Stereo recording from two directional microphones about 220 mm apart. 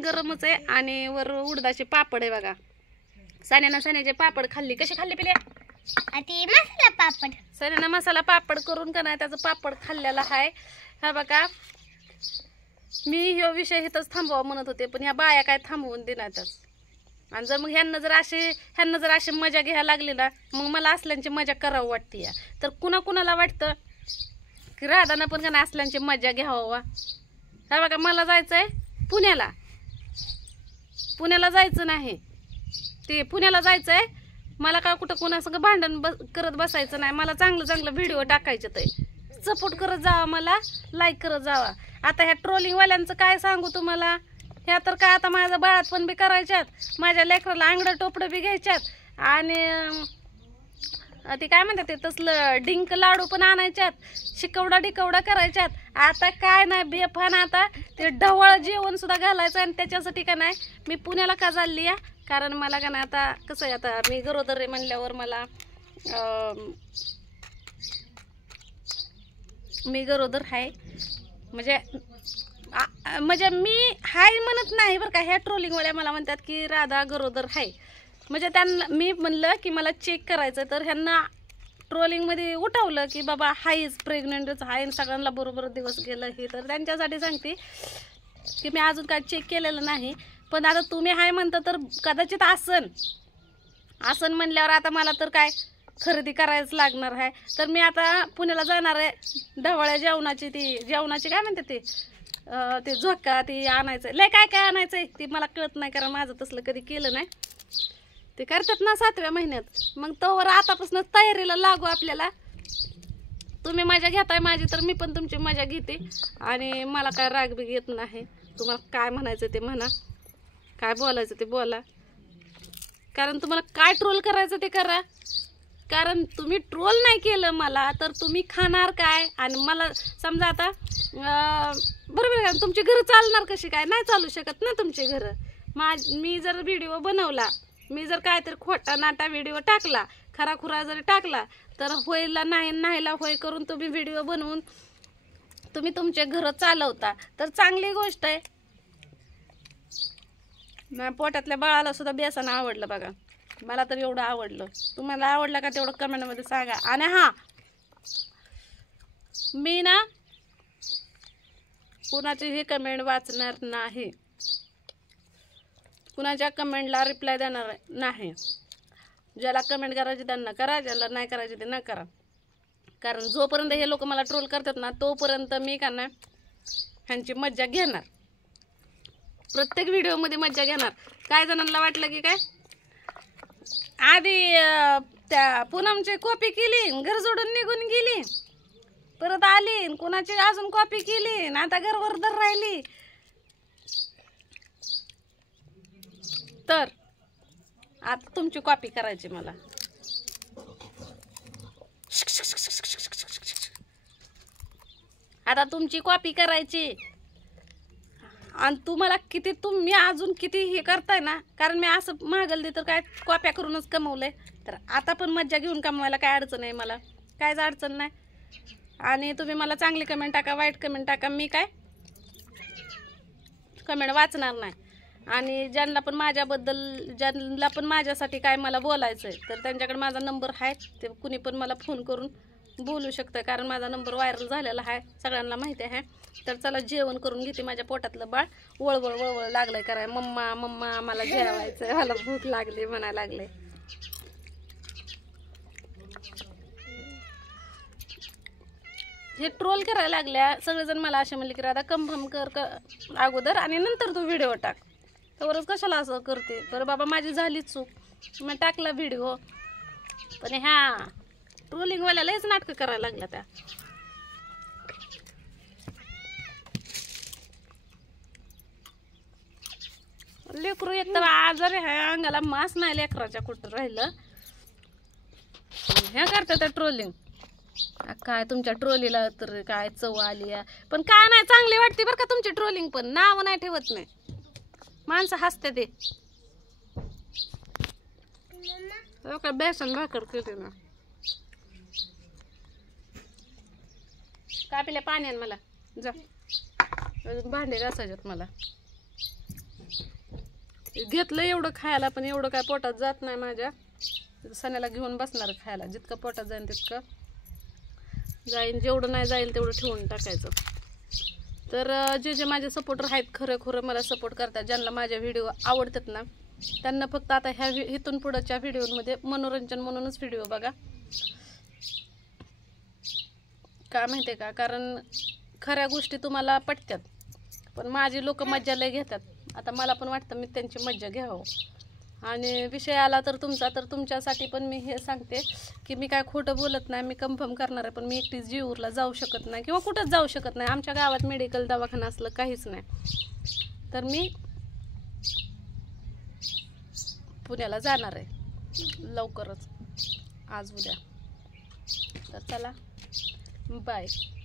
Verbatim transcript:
गरमच आहे आणि वर उडदाचे पापड आहे बघा. सान्यानं सान्याचे पापड खाल्ली. कशी खाल्ली पिल्या? ती मसाला पापड. सान्यानं मसाला पापड करून का नाही त्याचं पापड खाल्लेला आहे. हा बघा मी ह्यो विषय इथंच थांबवा म्हणत होते पण ह्या बाया काय थांबवून देणारच. आणि जर मग ह्यांना जर असे ह्यांना जर अशी मजा घ्यायला लागली ना मग मला असल्यांची मजा करावं वाटते. या तर कुणा कुणाला वाटतं की राधानं पण का नाही असल्यांची मजा घ्यावा. हा बघा मला जायचंय पुण्याला. पुण्याला जायचं नाही ते पुण्याला जायचंय मला का कुठं कुणासंग भांडण बस करत बसायचं नाही. मला चांगलं चांगलं व्हिडिओ टाकायचे ते सपोर्ट करत जावा मला लाईक करत जावा. आता ह्या ट्रोलिंगवाल्यांचं काय सांगू तुम्हाला. ह्या तर काय आता माझ्या बाळात पण बी करायच्यात माझ्या लेकराला आंगडं टोपडं बी घ्यायच्यात आणि ते काय म्हणतात ते तसलं डिंक लाडू पण आणायच्यात शिकवडा डिकवडा करायच्यात. आता काय नाही बेफान आता ते ढवळ जेवण सुद्धा घालायचं आणि त्याच्यासाठी का नाही मी पुण्याला का चालली या कारण मला का नाही आता कसं आहे आता मी गरोदर रे म्हणल्यावर मला मी गरोदर आहे म्हणजे म्हणजे मी हाय म्हणत नाही बरं का. ह्या ट्रोलिंगवाल्या मला म्हणतात की राधा गरोदर आहे म्हणजे त्यांना मी म्हणलं की मला चेक करायचं तर ह्यांना ट्रोलिंगमध्ये उठवलं की बाबा हायच प्रेग्नंटच आहे सगळ्यांना बरोबर दिवस गेलं हे. तर त्यांच्यासाठी सांगते की मी अजून काय चेक केलेलं नाही पण आता तुम्ही हाय म्हणता तर कदाचित आसन आसन म्हणल्यावर आता मला तर काय खरेदी करायच लागणार आहे. तर मी आता पुण्याला जाणार आहे ढवळ्या जेवणाची ती जेवणाची काय म्हणते ते ते झोका ती आणायचं लय काय काय आणायचंय ती मला कळत नाही कारण माझं तसलं कधी केलं नाही. ते करतात ना सातव्या महिन्यात मग तोवर आतापासून तयारीला लागू आपल्याला. तुम्ही मजा घेताय माझी तर मी पण तुमची मजा घेते आणि मला काय राग बी येत नाही. तुम्हाला काय म्हणायचं ते म्हणा काय बोलायचं ते बोला कारण तुम्हाला काय ट्रोल करायचं ते करा. कारण तुम्ही ट्रोल नाही केलं मला तर तुम्ही खाणार काय आणि मला समजा आता बरोबर आहे तुमची घरं चालणार कशी काय नाही चालू शकत ना तुमचे घरं. मा मी जर व्हिडिओ बनवला मी जर काहीतरी खोटा नाटा व्हिडिओ टाकला खराखुरा जरी टाकला तर होयला नाही नाहीला होय करून तुम्ही व्हिडिओ बनवून तुम्ही तुमचे घरं चालवता तर चांगली गोष्ट आहे. पोटातल्या बाळाला सुद्धा बेसन आवडलं बघा मला तर एवढं आवडलं. तुम्हाला आवडलं का तेवढं कमेंटमध्ये सांगा. आणि हां मी ना कुणाची ही कमेंट वाचणार नाही कुणाच्या कमेंटला रिप्लाय देणार नाही. ज्याला कमेंट करायची त्यांना करा ज्याला नाही करायची ते न करा. कारण जोपर्यंत हे लोक मला ट्रोल करतात ना तोपर्यंत मी का ना ह्यांची मज्जा घेणार प्रत्येक व्हिडिओमध्ये मज्जा घेणार. काय जणांना वाटलं की काय आधी त्या पूनमची कॉपी केली घर सोडून निघून गेली परत आली कोणाची अजून कॉपी केली आता घर वरदर राहिली तर आता तुमची कॉपी करायची मला. आता तुमची कॉपी करायची आणि तुम्हाला किती तुम्ही अजून किती हे करताय ना, कारण मी असं महागल्दी तर काय कॉप्या करूनच कमवलंय. तर आता पण मज्जा घेऊन कमवायला काय अडचण आहे, मला कायच अडचण नाही. आणि तुम्ही मला चांगली कमेंट टाका, वाईट कमेंट टाका, मी काय कमेंट वाचणार नाही. आणि ज्यांना पण माझ्याबद्दल ज्यांना पण माझ्यासाठी काय मला बोलायचं आहे तर त्यांच्याकडे माझा नंबर आहे, ते कुणी पण मला फोन करून बोलू शकतं, कारण माझा नंबर व्हायरल झालेला आहे, सगळ्यांना माहिती आहे. तर चला जेवण करून घेते. माझ्या पोटातलं बाळ वळवळ वळवळ लागलंय कराय, मम्मा मम्मा मला जेवायचंय, मला भूक लागली म्हणायला लागले. हे ट्रोल करायला लागल्या सगळेजण मला असे म्हणले की राधा कन्फर्म कर अगोदर आणि नंतर तू व्हिडिओ टाक. तरच कशाला असं करते. बरं बाबा माझी झालीच चूक, मी टाकला व्हिडिओ, पण ह्या ट्रोलिंगवाल्या लयच नाटकं करायला लागल्या त्या. लेकरू एकतर आजारी आहे, अंगाला मास नाही लेकराच्या कुठं राहिलं, ह्या करतात त्या ट्रोलिंग. काय तुमच्या ट्रोलीला तर काय चव आली, पण काय नाही चांगली वाटते बरं का तुमची ट्रोलिंग, पण नाव नाही ठेवत नाही, माणसं हसते ते. काय बेसन भाकर केली ना, काय पिल्या पाण्यान मला जा, भांडे घासायच्यात मला. घेतलं एवढं खायला, पण एवढं काय पोटात जात नाही माझ्या. सण्याला घेऊन बसणार खायला, जितकं पोटात जाईन तितकं जाईन, जेवढं नाही जाईल तेवढं ठेवून टाकायचं. तर जे जे माझे सपोर्टर आहेत खरं खरं मला सपोर्ट करतात, ज्यांना माझ्या व्हिडिओ आवडतात ना त्यांना फक्त आता ह्या इथून पुढच्या व्हिडिओमध्ये मनोरंजन म्हणूनच व्हिडिओ बघा. काय माहिती आहे का, कारण खऱ्या गोष्टी तुम्हाला पटतात, पण माझी लोक मज्जा लय घेतात. आता मला पण वाटतं मी त्यांची मज्जा घ्यावं. आणि विषय आला तर तुमचा, तर तुमच्यासाठी पण मी हे सांगते की मी काय खोटं बोलत नाही, मी कन्फर्म करणार आहे. पण मी एकटी जीवूरला जाऊ शकत नाही किंवा कुठंच जाऊ शकत नाही, आमच्या गावात मेडिकल दवाखाना असलं काहीच नाही. तर मी पुण्याला जाणार आहे लवकरच, आज उद्या. तर चला बाय.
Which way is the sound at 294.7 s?
5° left (ahead or behind).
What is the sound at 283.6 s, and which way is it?
Speech, centre (ahead or behind).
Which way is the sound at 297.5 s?
10° left (ahead or behind).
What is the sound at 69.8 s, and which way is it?
Speech, 5° left (ahead or behind).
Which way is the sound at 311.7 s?
5° left (ahead or behind).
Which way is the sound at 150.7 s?
5° left (ahead or behind).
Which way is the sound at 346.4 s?
40° right (ahead or behind).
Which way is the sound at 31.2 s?
5° left (ahead or behind).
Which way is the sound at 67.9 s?
15° left (ahead or behind).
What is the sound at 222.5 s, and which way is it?
Cat, 45° right (ahead or behind).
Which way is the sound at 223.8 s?
5° left (ahead or behind).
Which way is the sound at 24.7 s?
10° left (ahead or behind).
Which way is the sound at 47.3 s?
5° left (ahead or behind).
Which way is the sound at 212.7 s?
5° left (ahead or behind).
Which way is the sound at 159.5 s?
5° left (ahead or behind).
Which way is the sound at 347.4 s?
Centre (ahead or behind).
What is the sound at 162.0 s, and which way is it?
Speech, 5° left (ahead or behind).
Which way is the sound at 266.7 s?
45° right (ahead or behind).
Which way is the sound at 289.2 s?
Centre (ahead or behind).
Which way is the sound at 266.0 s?
45° right (ahead or behind).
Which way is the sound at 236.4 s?
5° left (ahead or behind).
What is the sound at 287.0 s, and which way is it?
Bird, 30° right (ahead or behind).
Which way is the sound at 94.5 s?
5° left (ahead or behind).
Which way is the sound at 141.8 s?
5° left (ahead or behind).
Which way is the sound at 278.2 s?
5° left (ahead or behind).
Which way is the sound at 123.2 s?
5° left (ahead or behind).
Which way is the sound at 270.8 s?
5° left (ahead or behind).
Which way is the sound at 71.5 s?
5° left (ahead or behind).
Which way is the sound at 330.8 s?
Centre (ahead or behind).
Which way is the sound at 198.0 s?
Centre (ahead or behind).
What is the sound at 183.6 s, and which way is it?
Speech, 5° left (ahead or behind).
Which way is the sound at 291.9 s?
45° right (ahead or behind).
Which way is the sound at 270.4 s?
Centre (ahead or behind).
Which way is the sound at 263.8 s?
50° right (ahead or behind).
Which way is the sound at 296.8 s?
15° left (ahead or behind).